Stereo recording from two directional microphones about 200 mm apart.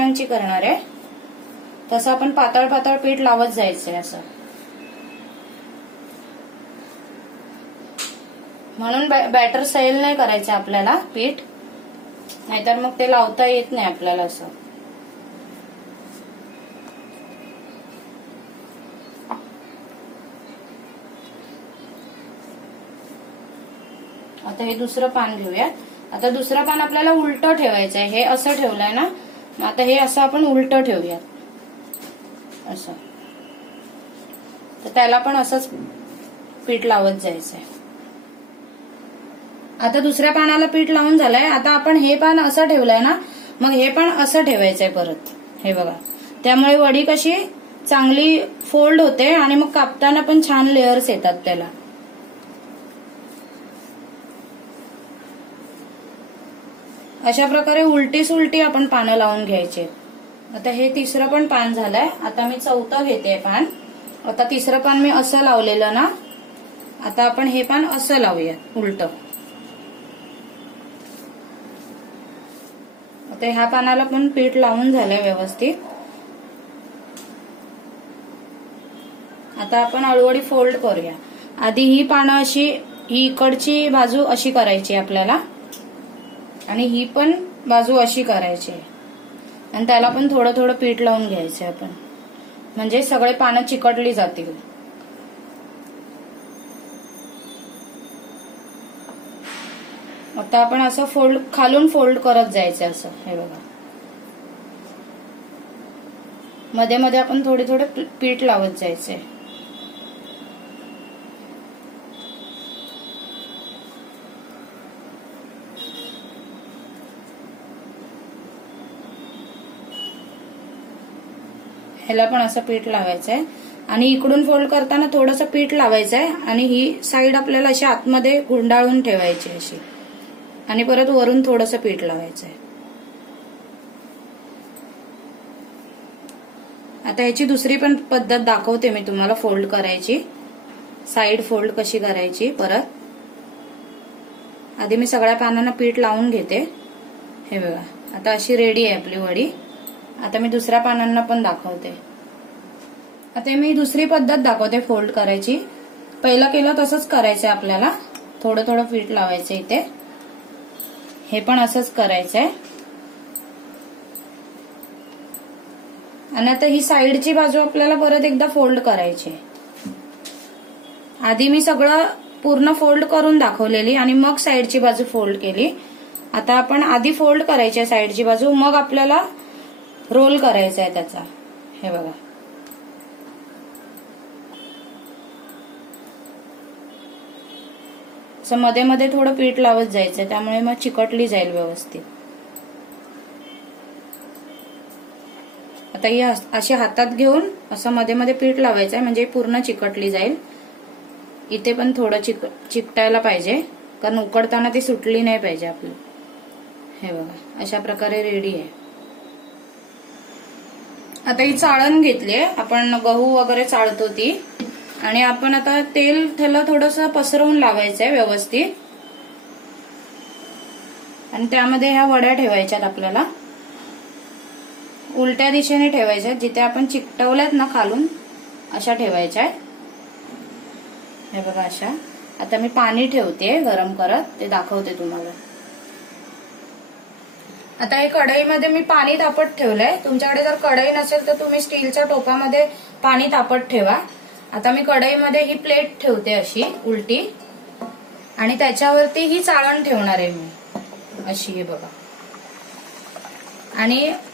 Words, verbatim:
ची करणार आहे. तसं आपण पातळ पातळ पीठ लावत जायचंय असं. म्हणून बॅटर सैल नाही करायचं आपल्याला पीठ, नाहीतर मग ते लावता येत नाही आपल्याला असं. आता हे दुसरं पान घेऊया. आता दुसरं पान आपल्याला उलटं ठेवायचं आहे. हे असं ठेवलंय ना, आता हे असं आपण उलटं ठेवूयात असं. तर त्याला पण असंच पीठ लावत जायचंय. आता दुसऱ्या पानाला पीठ लावून झालंय. आता आपण हे पान असं ठेवलंय ना, मग हे पण असं ठेवायचंय परत. हे बघा, त्यामुळे वडी कशी चांगली फोल्ड होते आणि मग कापताना पण छान लेयर्स येतात त्याला. अशा प्रकारे उलटी सुलटी आपण पानं लावून घ्यायचे. आता हे तिसरं पण पान झालंय. आता मी चौथं घेते पान. आता तिसरं पान मी असं लावलेलं ना, आता आपण हे पान असं लावूया उलट. आता ह्या पानाला पण पीठ लावून झालंय व्यवस्थित. आता आपण अळूवडी फोल्ड करूया. आधी ही पानं अशी, ही इकडची बाजू अशी करायची आपल्याला आणि ही पण बाजू अशी करायची आणि त्याला पण थोडं थोडं पीठ लावून घ्यायचं आपण, म्हणजे सगळे पानं चिकटली जातील. आता आपण असं फोल्ड, खालून फोल्ड करत जायचं असं. हे बघा, मध्ये मध्ये आपण थोडे थोडे पीठ लावत जायचंय. ह्याला पण असं पीठ लावायचंय आणि इकडून फोल्ड करताना थोडंसं पीठ लावायचंय आणि ही साईड आपल्याला अशी आतमध्ये गुंडाळून ठेवायची अशी आणि परत वरून थोडंसं पीठ लावायचंय. आता ह्याची दुसरी पण पद्धत दाखवते मी तुम्हाला फोल्ड करायची. साईड फोल्ड कशी करायची. परत आधी मी सगळ्या पानांना पीठ लावून घेते. हे बघा, आता अशी रेडी आहे आपली वडी. आता मी दुसऱ्या पानांना पण दाखवते. आता मी दुसरी पद्धत दाखवते फोल्ड करायची. पहिला केलं तसंच करायचंय आपल्याला. थोडं थोडं पीठ लावायचं इथे. हे पण असंच करायचंय आणि आता ही साईडची बाजू आपल्याला परत एकदा फोल्ड करायची. आधी मी सगळं पूर्ण फोल्ड करून दाखवलेली आणि मग साईडची बाजू फोल्ड केली. आता आपण आधी फोल्ड करायची साईडची बाजू, मग आपल्याला रोल करायचा आहे त्याचा. हे बघा, असं मध्ये मध्ये थोडं पीठ लावत जायचंय, त्यामुळे मग चिकटली जाईल व्यवस्थित. आता ही अशी हातात घेऊन असं मध्ये मध्ये पीठ लावायचंय, म्हणजे पूर्ण चिकटली जाईल. इथे पण थोडं चिक चिकटायला पाहिजे, कारण उकडताना ती सुटली नाही पाहिजे आपली. हे बघा, अशा प्रकारे रेडी आहे. आता ही चाळण घेतलीये आपण, गहू वगैरे चाळतो ती, आणि आपण आता तेल त्याला थोडंसं पसरवून लावायचंय व्यवस्थित आणि त्यामध्ये ह्या वड्या ठेवायच्यात आपल्याला. उलट्या दिशेने ठेवायच्यात, जिथे आपण चिकटवल्यात ना खालून अशा ठेवायच्या. हे बघा अशा. आता मी पाणी ठेवते गरम करत, ते दाखवते तुम्हाला. आता हे कढईमध्ये मी पाणी तापत ठेवलंय. तुमच्याकडे जर कढई नसेल तर तुम्ही स्टीलच्या टोपामध्ये पाणी तापत ठेवा. आता मी कढईमध्ये ही प्लेट ठेवते अशी उलटी आणि त्याच्यावरती ही चाळण ठेवणार आहे मी अशी. हे बघा, आणि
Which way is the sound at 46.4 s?
35° right (ahead or behind).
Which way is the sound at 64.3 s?
40° right (ahead or behind).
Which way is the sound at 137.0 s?
45° right (ahead or behind).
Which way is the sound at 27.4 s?
40° right (ahead or behind).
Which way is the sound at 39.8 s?
45° right (ahead or behind).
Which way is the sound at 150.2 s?
40° right (ahead or behind).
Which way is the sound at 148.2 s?
50° right (ahead or behind).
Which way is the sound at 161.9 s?
40° right (ahead or behind).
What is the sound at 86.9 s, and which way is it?
A woman's voice, 45° right (ahead or behind).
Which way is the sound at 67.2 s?
45° right (ahead or behind).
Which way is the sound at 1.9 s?
40° right (ahead or behind).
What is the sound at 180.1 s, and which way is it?
A woman's voice, 35° right (ahead or behind).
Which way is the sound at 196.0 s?
45° right (ahead or behind).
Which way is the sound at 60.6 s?
45° right (ahead or behind).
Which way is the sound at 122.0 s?
40° right (ahead or behind).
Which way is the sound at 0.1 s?
40° right (ahead or behind).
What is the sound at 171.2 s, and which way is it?
A woman's voice, 40° right (ahead or behind).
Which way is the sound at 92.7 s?
35° right (ahead or behind).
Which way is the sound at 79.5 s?
45° right (ahead or behind).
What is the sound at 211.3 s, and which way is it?
A woman's voice, 55° right (ahead or behind).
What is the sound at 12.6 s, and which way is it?
A woman's voice, 35° right (ahead or behind).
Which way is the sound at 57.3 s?
40° right (ahead or behind).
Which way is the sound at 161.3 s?
40° right (ahead or behind).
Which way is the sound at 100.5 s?
40° right (ahead or behind).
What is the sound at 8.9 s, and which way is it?
A woman's voice, 25° right (ahead or behind).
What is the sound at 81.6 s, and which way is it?
A woman's voice, 35° right (ahead or behind).